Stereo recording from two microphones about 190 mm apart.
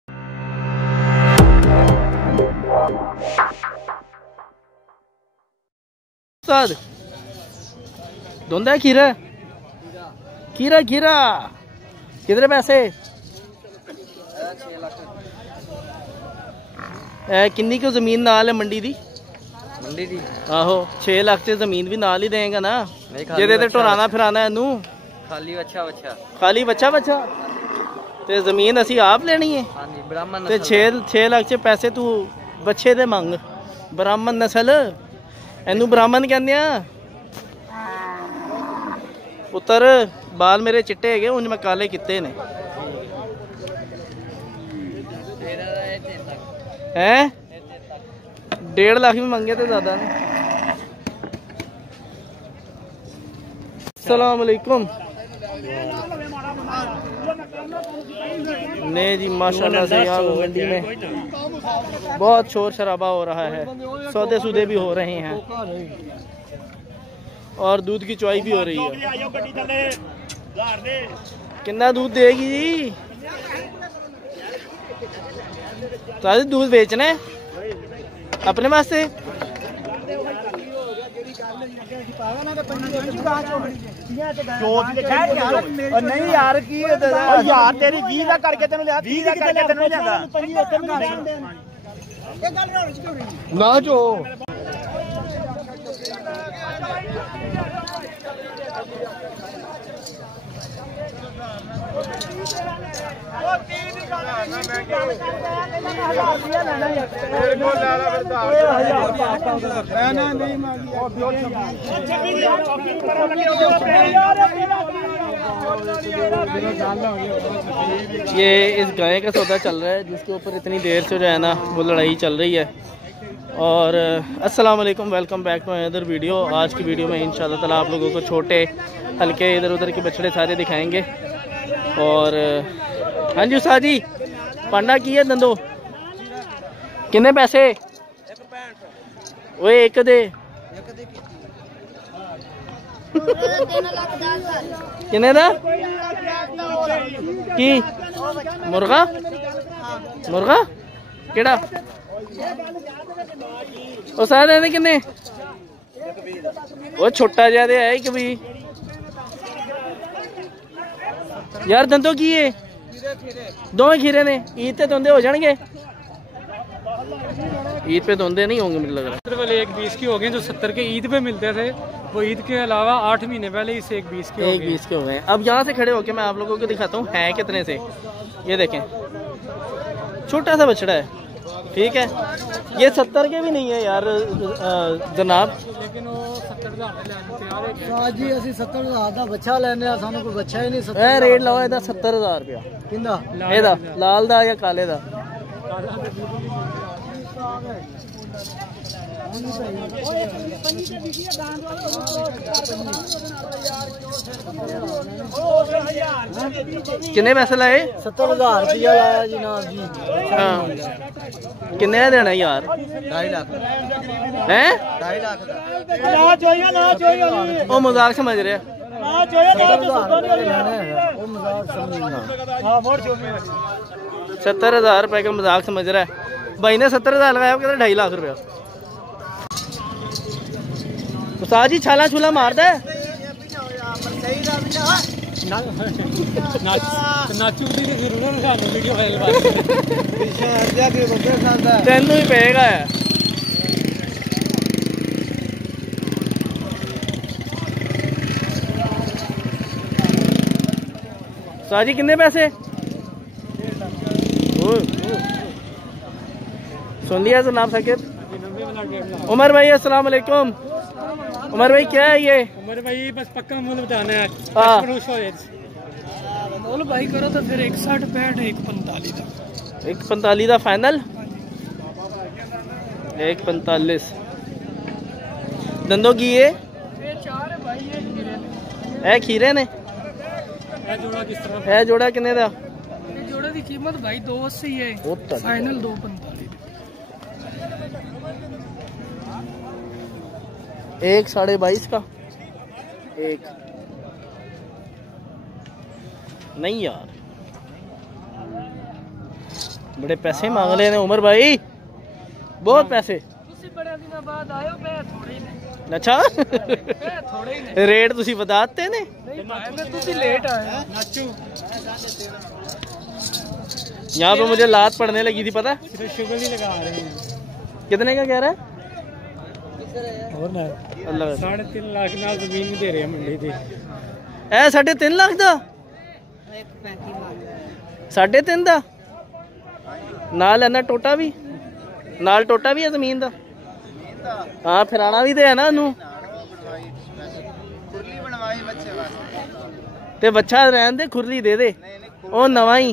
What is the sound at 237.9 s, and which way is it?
Speech, 35° left (ahead or behind).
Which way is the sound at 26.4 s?
5° left (ahead or behind).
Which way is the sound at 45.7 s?
45° right (ahead or behind).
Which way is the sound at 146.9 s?
40° right (ahead or behind).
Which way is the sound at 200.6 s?
35° right (ahead or behind).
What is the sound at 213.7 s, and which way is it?
Speech, 50° right (ahead or behind).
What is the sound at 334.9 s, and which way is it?
Speech, 20° left (ahead or behind).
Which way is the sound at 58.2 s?
50° left (ahead or behind).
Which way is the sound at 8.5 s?
5° left (ahead or behind).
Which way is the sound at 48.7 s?
5° left (ahead or behind).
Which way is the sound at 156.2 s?
45° right (ahead or behind).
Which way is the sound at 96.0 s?
Centre (ahead or behind).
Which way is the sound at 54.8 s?
50° left (ahead or behind).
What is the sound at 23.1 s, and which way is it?
Speech, centre (ahead or behind).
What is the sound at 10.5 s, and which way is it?
Speech, 10° left (ahead or behind).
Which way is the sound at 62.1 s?
10° left (ahead or behind).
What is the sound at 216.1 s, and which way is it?
Speech, 40° right (ahead or behind).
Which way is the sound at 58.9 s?
10° left (ahead or behind).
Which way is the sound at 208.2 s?
10° right (ahead or behind).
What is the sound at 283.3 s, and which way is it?
Speech, 50° left (ahead or behind).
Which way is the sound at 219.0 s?
30° right (ahead or behind).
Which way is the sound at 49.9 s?
45° right (ahead or behind).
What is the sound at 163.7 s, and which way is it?
Speech, 5° left (ahead or behind).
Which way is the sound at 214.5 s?
5° left (ahead or behind).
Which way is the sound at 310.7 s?
40° right (ahead or behind).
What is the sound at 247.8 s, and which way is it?
Vehicle, 50° left (ahead or behind).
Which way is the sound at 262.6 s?
45° left (ahead or behind).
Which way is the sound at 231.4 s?
5° left (ahead or behind).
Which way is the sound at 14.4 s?
20° right (ahead or behind).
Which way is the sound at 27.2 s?
40° left (ahead or behind).